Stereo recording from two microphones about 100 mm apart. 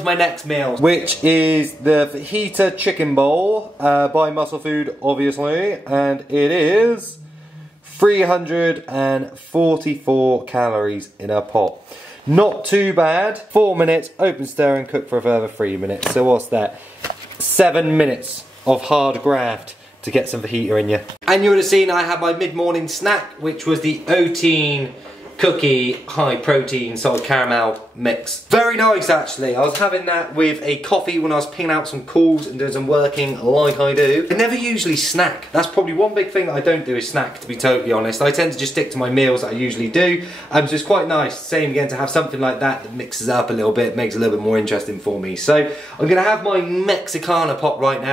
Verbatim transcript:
My next meal, which is the fajita chicken bowl uh, by Muscle Food, obviously, and it is three hundred forty-four calories in a pot. Not too bad. Four minutes, open, stir and cook for a further three minutes. So what's that? Seven minutes of hard graft to get some fajita in you. And you would have seen I had my mid-morning snack, which was the Oteen cookie high protein salted caramel mix. Very nice actually. I was having that with a coffee when I was pinging out some calls and doing some working like I do. I never usually snack. That's probably one big thing that I don't do is snack, to be totally honest. I tend to just stick to my meals that I usually do. Um, so it's quite nice, same again, to have something like that that mixes up a little bit, makes it a little bit more interesting for me. So I'm gonna have my Mexicana pot right now.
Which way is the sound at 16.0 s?
15° right (ahead or behind).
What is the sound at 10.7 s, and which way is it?
Speech, 10° right (ahead or behind).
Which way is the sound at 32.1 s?
10° left (ahead or behind).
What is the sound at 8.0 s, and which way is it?
Speech, 15° right (ahead or behind).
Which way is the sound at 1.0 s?
15° right (ahead or behind).